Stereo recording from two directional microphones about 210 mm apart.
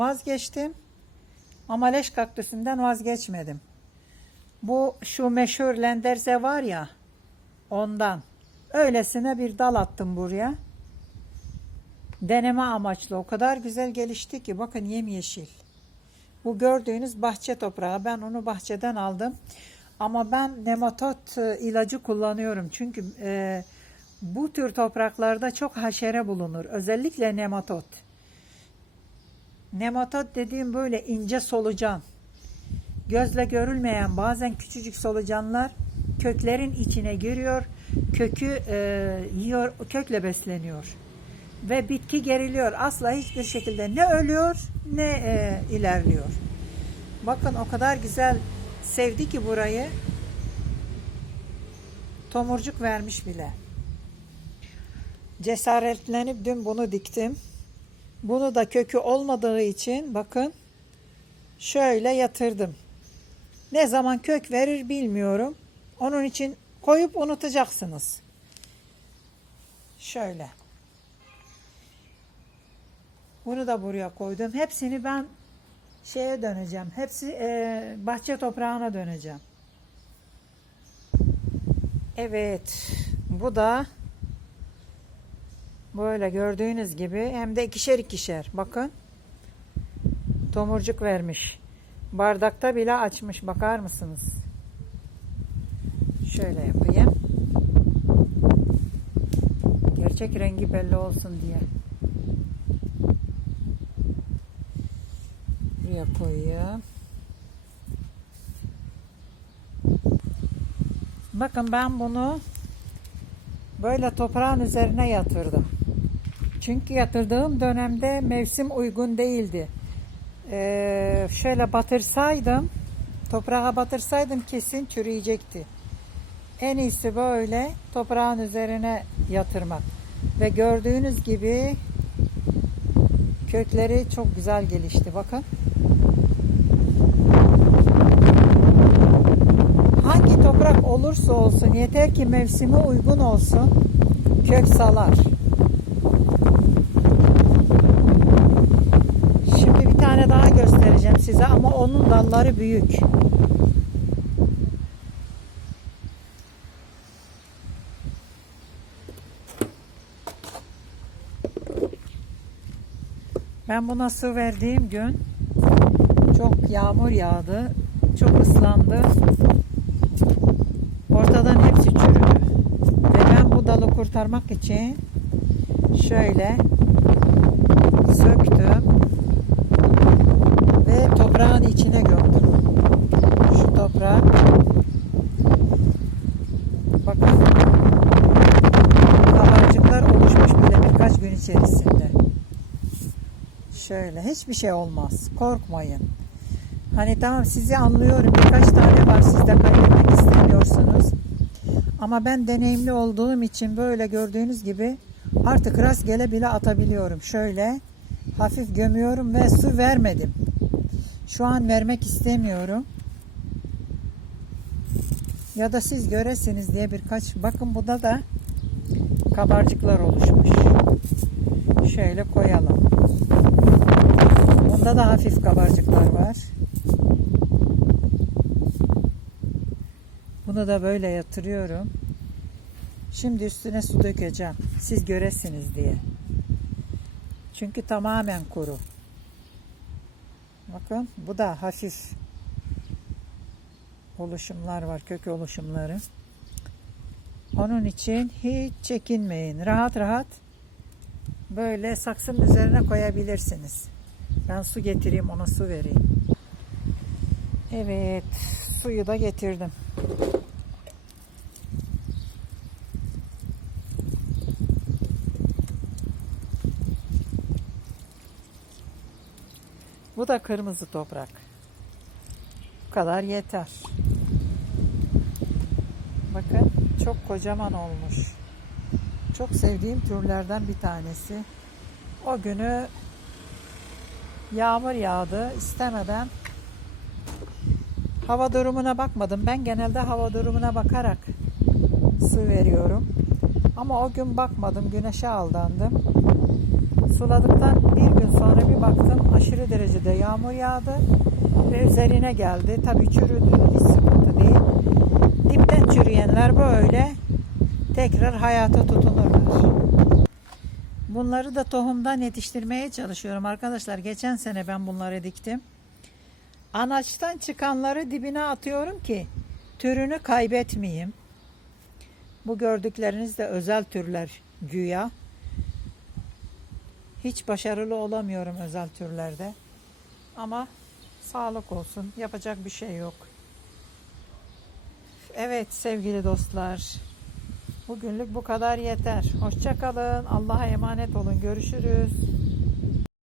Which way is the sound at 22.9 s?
5° right (ahead or behind).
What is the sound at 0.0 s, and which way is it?
A woman's voice, centre (ahead or behind).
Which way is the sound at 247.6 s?
5° right (ahead or behind).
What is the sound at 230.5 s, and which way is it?
Speech, 10° right (ahead or behind).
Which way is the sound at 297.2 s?
10° right (ahead or behind).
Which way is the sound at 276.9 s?
10° right (ahead or behind).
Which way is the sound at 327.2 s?
5° left (ahead or behind).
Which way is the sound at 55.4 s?
Centre (ahead or behind).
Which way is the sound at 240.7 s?
10° right (ahead or behind).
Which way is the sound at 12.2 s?
10° right (ahead or behind).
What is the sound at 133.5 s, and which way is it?
Speech, 5° right (ahead or behind).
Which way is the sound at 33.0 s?
5° right (ahead or behind).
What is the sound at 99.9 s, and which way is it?
Speech, 10° right (ahead or behind).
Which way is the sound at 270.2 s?
5° right (ahead or behind).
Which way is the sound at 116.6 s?
10° right (ahead or behind).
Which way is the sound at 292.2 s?
15° right (ahead or behind).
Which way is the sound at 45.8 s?
5° right (ahead or behind).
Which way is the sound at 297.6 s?
10° right (ahead or behind).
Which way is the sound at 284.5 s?
10° right (ahead or behind).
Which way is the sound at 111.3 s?
5° right (ahead or behind).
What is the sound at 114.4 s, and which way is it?
Speech, 10° right (ahead or behind).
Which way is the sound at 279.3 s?
20° right (ahead or behind).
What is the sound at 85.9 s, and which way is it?
Speech, 5° right (ahead or behind).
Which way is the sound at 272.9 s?
10° right (ahead or behind).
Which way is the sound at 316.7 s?
5° left (ahead or behind).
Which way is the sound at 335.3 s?
Centre (ahead or behind).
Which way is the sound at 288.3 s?
Centre (ahead or behind).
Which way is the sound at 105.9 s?
25° right (ahead or behind).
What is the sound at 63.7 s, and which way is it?
Speech, centre (ahead or behind).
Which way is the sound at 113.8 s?
10° right (ahead or behind).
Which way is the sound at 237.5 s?
10° right (ahead or behind).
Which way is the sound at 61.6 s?
Centre (ahead or behind).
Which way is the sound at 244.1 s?
10° right (ahead or behind).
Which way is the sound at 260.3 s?
20° right (ahead or behind).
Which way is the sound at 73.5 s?
Centre (ahead or behind).